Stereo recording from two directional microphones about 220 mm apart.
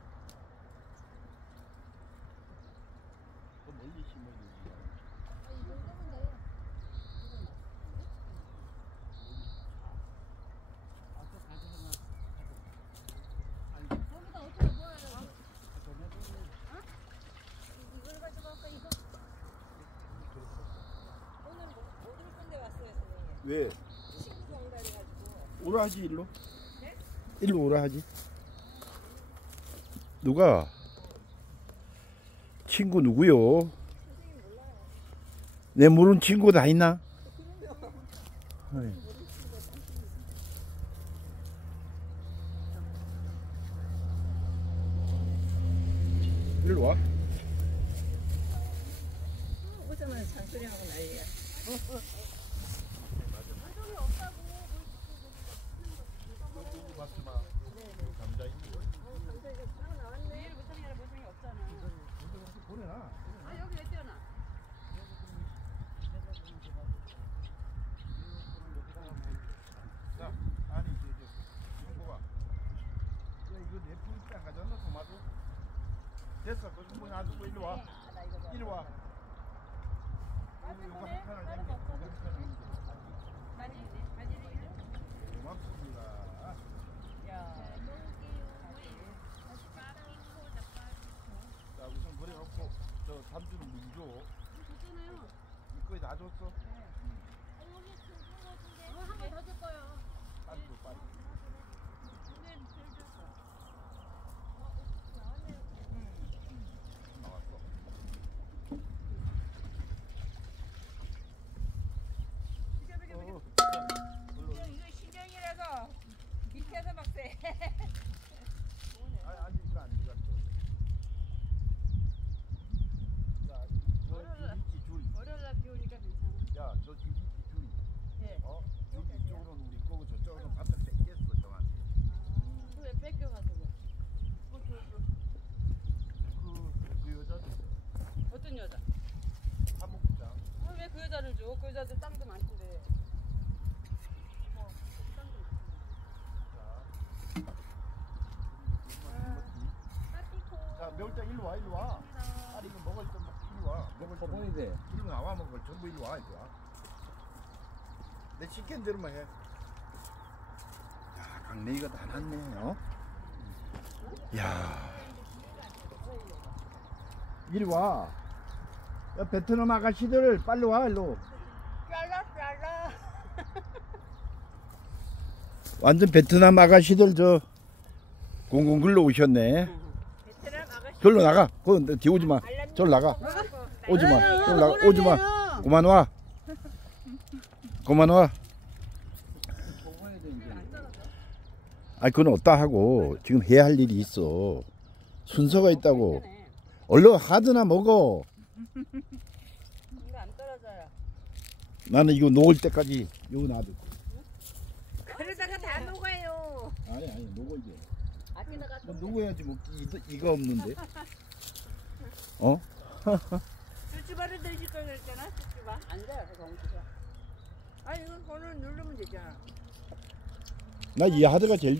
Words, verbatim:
더 멀리 심어야 되지. 아, 이 정도면 돼. 아까 가서 하나 가져. 거기다 어떻게 모아야 돼? 어? 이걸 가져갈까 이거? 오늘 어딜 건데 왔어요, 선생님? 왜? 친구가 온다 그래가지고. 오라 하지 일로? 네? 일로 오라 하지. 누가? 친구 누구요? 선생님 몰라요. 내 모르는 친구 다 있나? 그럼요. 일로 와. 오자마자 장소리하고 난리야. 장소리 없다고. 여기 맞지 마. 감자 있고. 감자가 쫙 나왔네. 얘를 못하는 게 아니라 모종이 없잖아. 보내놔. 아 여기 왜 떼어놔? 자, 아니 이제 이거 봐. 야 이거 내 품지 안 가져왔나 토마토? 됐어. 그거 뭐 놔두고 일로 와. 일로 와. 이거 하나 다른 거 없어. 바지네. 바지네. 고맙습니다. 야. 자 우선 버려놓고 저 삼주는 물 줘. 줬잖아요. 이거에 다 줬어? 네. 응. 아, 여기 큰 거 같은데. 어, 한 번 더 줄 거예요. 빨리 줘 빨리. 근데 덜 줬어. 어, 나왔네요. 응. 나왔어. 비켜 비켜 비켜. 어, 이거 신경이라서 밑에서 막 세. 아니 아니 이거 안 들어갔어. 월요일날 비 오니까 괜찮아. 야, 저 줄 줄. 예. 어? 여기 이쪽으로는 우리 거고 저쪽으로는 밭을 뺏겼어, 저한테. 아, 또 왜 뺏겨가지고? 그, 그, 그, 그, 그 여자들. 어떤 여자? 사무국장. 아, 왜 그 여자를 줘? 그 여자들 땅도 많던데. 어, 땅도 많던데. 자. 자, 매울장 일로 와, 일로 와. 아니, 이거 먹을 좀 일로 와. 먹을 좀. 먹어야 돼. 일로 나와, 먹을. 전부 일로 와, 일로 와. 내 시킨 대로만 해. 야, 강냉이가 다 났네, 어? 야. 이리 와. 야, 베트남 아가씨들 빨리 와, 일로. 잘라, 잘라. 완전 베트남 아가씨들 저 공공 글로 오셨네. 베트남 아가씨. 절로 나가. 그거 뒤 오지 마. 절로 나가. 오지 마. 절로 나가. 오지 마. 그만 와. 그만 와. 아니 그건 없다 하고 지금 해야 할 일이 있어. 순서가 있다고. 얼른 하드나 먹어. 이거 안 떨어져요. 나는 이거 녹을 때까지 이거 놔둘 거야. 그러다가 다 녹아요. 아니 아니 녹을게. 뭐 녹아야지 먹기 이거 없는데. 어? 쭈쭈바를 드실 걸 그랬잖아. 쭈쭈바. 안 돼요. 그거 엉키죠. 아니 이거 번호 누르면 되잖아. 나 이 하드가 제일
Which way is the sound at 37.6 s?
20° right (ahead or behind).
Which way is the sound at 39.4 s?
10° right (ahead or behind).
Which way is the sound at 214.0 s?
10° left (ahead or behind).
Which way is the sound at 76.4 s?
10° left (ahead or behind).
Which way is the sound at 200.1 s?
10° left (ahead or behind).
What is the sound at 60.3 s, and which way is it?
Music, centre (ahead or behind).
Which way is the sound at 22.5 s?
25° right (ahead or behind).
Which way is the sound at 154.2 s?
45° right (ahead or behind).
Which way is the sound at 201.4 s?
50° left (ahead or behind).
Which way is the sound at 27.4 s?
35° left (ahead or behind).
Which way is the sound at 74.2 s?
10° left (ahead or behind).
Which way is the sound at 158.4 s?
10° left (ahead or behind).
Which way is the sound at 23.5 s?
20° left (ahead or behind).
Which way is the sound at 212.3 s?
45° left (ahead or behind).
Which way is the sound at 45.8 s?
40° right (ahead or behind).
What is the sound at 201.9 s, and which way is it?
Speech, 35° left (ahead or behind).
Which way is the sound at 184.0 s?
50° right (ahead or behind).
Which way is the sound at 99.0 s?
5° left (ahead or behind).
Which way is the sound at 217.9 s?
10° left (ahead or behind).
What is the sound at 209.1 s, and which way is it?
Speech, 50° left (ahead or behind).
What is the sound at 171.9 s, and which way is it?
Vehicle, centre (ahead or behind).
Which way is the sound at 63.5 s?
5° left (ahead or behind).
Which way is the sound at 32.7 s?
10° left (ahead or behind).